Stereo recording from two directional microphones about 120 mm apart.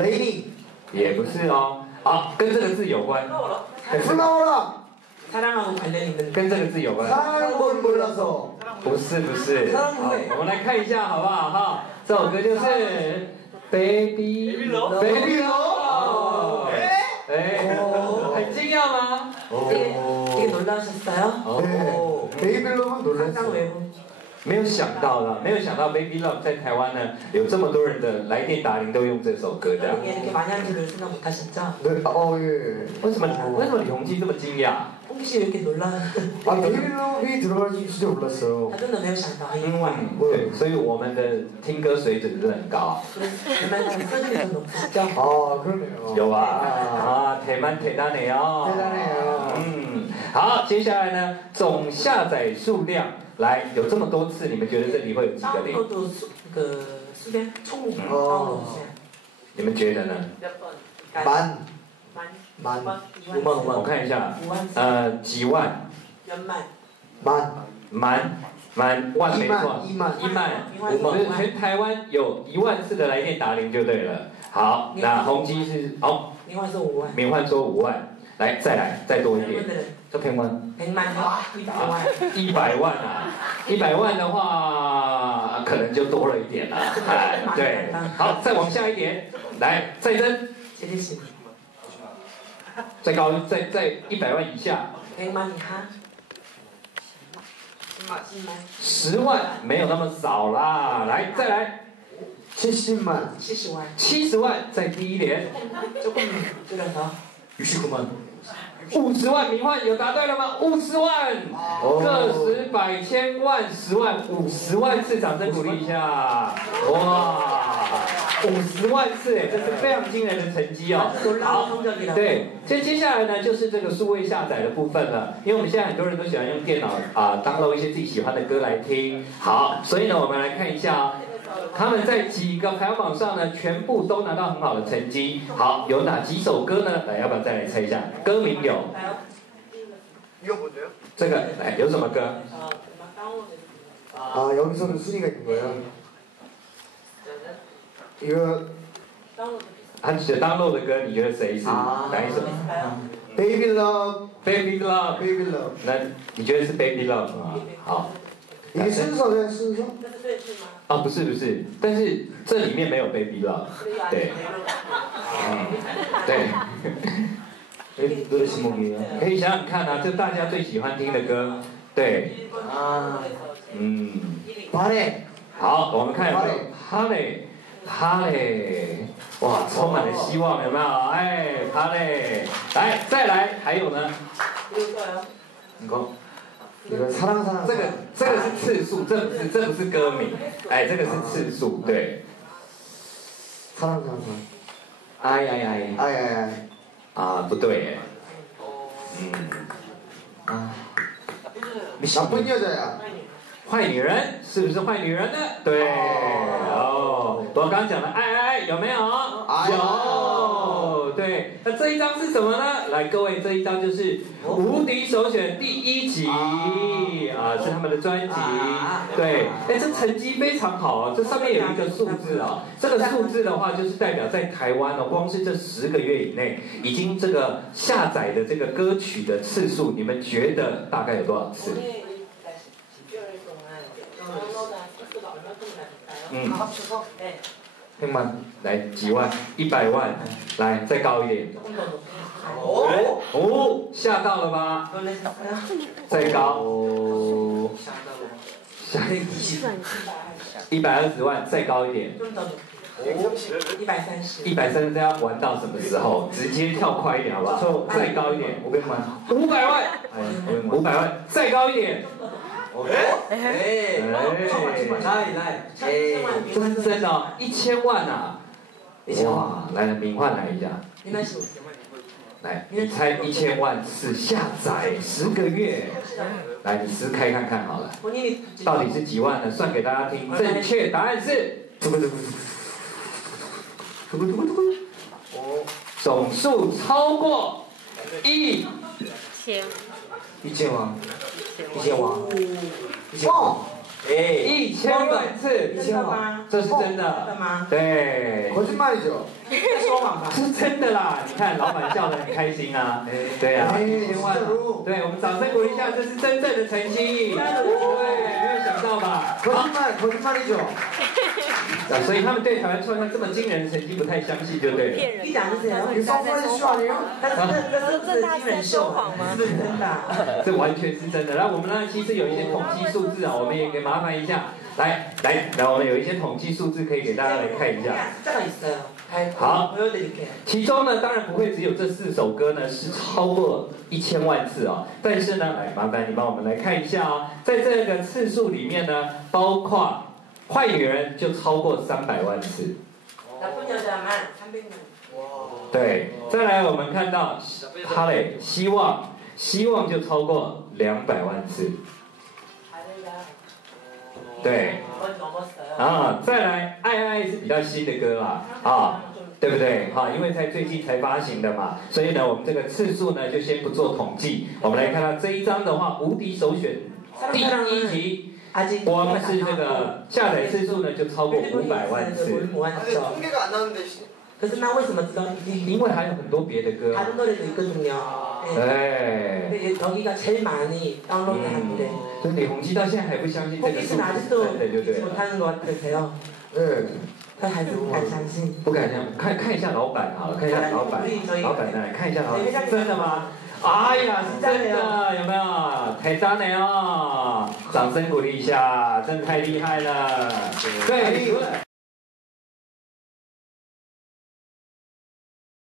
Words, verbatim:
黑力也不是哦，好，跟这个字有关。不了。跟这个字有关。不是不是，好，我们来看一下好不好哈？这首歌就是 Baby Baby 哦，哎，很惊讶吗？ 이게 놀라셨어요? 어, Baby Love 놀랐어요. 没有想到了，没有想到 Baby Love 在台湾呢，有这么多人的来电答铃都用这首歌的。이렇게 많이 하는 줄 생각 못 하셨죠? 네, 어 예. 为什么为什么李弘基这么惊讶？ 홍씨 왜 이렇게 놀라? 아, Baby Love이 들어갈 줄 진짜 몰랐어요. 真的没有想到，意外。对，所以我们的听歌水准是很高。아, 그러네요. 有啊，啊，대만 대단해요. 대단해요. 嗯，好，接下来呢，总下载数量。 来，有这么多次，你们觉得这里会有几个零？个数量총哦，你们觉得呢？万万万五万五万，我看一下，呃，几万？万万万万没错，一万一万五万，全台湾有一万次的来电打铃就对了。好，那宏基是好，明焕说五万，明焕说五万，来再来再多一点。 这平万，平万一百万，一百万啊！一百万的话，可能就多了一点了。哎，对，好，再往下一点，来，再增，再高，再再一百万以下。平万以下，十万没有那么少啦，来，再来。 七十万，七十万，七十万，再低一点。这个这个啥？五十万。 五十万，明焕有答对了吗？五十万，个十百千万十万五十万次，掌声鼓励一下！哇，五十万次哎，这是非常惊人的成绩哦。好，对，接接下来呢就是这个数位下载的部分了，因为我们现在很多人都喜欢用电脑啊 download 一些自己喜欢的歌来听。好，所以呢我们来看一下哦。 他们在几个排行榜上呢，全部都拿到很好的成绩。好，有哪几首歌呢？来，要不要再来猜一下？歌名有。这个，来，有什么歌？啊，여기서는 순위가 있는 거예요. 이거. 他写 download 的歌，你觉得谁是哪一首 ？Baby Love, Baby Love, Baby Love。那你觉得是 Baby Love 吗？好。 你伸手在伸手？啊，不是不是，但是这里面没有 Baby Love， 对，嗯，对。可以想想看啊，这大家最喜欢听的歌，对，啊，嗯，哈雷，好，我们看有没有哈雷，哈雷，哇，充满了希望，有没有？哎，哈雷，来，再来，还有呢？你讲。 这个这个是次数，这不是这不是歌名，哎，这个是次数，对。哎呀呀呀！哎呀呀！啊，不对耶。嗯。啊。你小朋友的呀？ 坏女人是不是坏女人呢？对，哦，我刚刚讲的爱爱爱有没有？有，对。那这一章是什么呢？来，各位，这一章就是无敌首选第一集啊，是他们的专辑。对，哎，这成绩非常好啊，这上面有一个数字啊，这个数字的话就是代表在台湾呢，光是这十个月以内，已经这个下载的这个歌曲的次数，你们觉得大概有多少次？嗯，百万，来几万，一百万，来再高一点。哦，哦，吓到了吧？再高，哦，吓一百二十万，再高一点。一百三十。一百三十要玩到什么时候？直接跳快一点好不好？再高一点，五百万。五百万，五百万，再高一点。哎哎来来，哎，这是真的，一千万啊！哇，来来，明焕来一下。来，你猜一千万次下载十个月，来，你撕开看看好了，到底是几万呢？算给大家听，正确答案是，总数超过一千。一千万，一千万，一千万，哎，一千万次，一千万，这是真的，对，我是卖酒，说谎吧，是真的啦，你看老板笑得很开心啊，对啊，一千万，对，我们掌声鼓励一下，这是真正的成绩，对，没有想到吧？我是卖，我是卖酒。啊，所以他们对台湾创下这么惊人的成绩不太相信，就对了。一讲就是这样，你说话是说谎，但是这这是惊人说谎吗？是真的，这完全是真的。那我们呢，其实有一些统计数字啊，我们也给麻烦一下，来来来，我们有一些统计数字可以给大家来看一下。好，其中呢，当然不会只有这四首歌呢是超过一千万次哦，但是呢，来麻烦你帮我们来看一下哦，在这个次数里面呢，包括。坏女人就超过三百万次。对，再来我们看到哈雷希望，希望就超过两百万次。对，啊，再来爱爱是比较新的歌啦，啊，对不对？哈，因为才最近才发行的嘛，所以呢，我们这个次数呢就先不做统计。我们来看到这一张的话，无敌首选第一集。我们是这个下载次数呢，就超过五百万次。可是那为什么知道？因为还有很多别的歌。다른 노래도 있거든요. 네. 여기가 제일 많이 다운로드한 노래.所以李弘基到现在还不相信这个数字是真的，对不对？못하는 것 같으세요? 네. 他还是不敢相信。不敢相信，看看一下老板好了，看一下老板，老板来看一下老板，真的吗？哎呀，是真的，有没有？太赞了哦！掌声鼓励一下，真的太厉害了。对。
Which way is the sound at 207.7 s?
20° left (ahead or behind).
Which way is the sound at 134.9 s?
20° left (ahead or behind).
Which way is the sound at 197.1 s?
40° left (ahead or behind).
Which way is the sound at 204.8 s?
25° left (ahead or behind).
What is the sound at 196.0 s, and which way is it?
Speech, 15° left (ahead or behind).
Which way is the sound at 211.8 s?
15° left (ahead or behind).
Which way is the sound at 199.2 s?
30° left (ahead or behind).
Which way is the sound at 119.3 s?
25° left (ahead or behind).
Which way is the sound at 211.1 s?
25° left (ahead or behind).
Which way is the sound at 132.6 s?
20° left (ahead or behind).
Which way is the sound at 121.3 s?
35° left (ahead or behind).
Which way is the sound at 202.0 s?
15° left (ahead or behind).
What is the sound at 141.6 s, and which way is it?
A man's voice, 25° left (ahead or behind).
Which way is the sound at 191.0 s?
40° left (ahead or behind).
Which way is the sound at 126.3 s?
25° left (ahead or behind).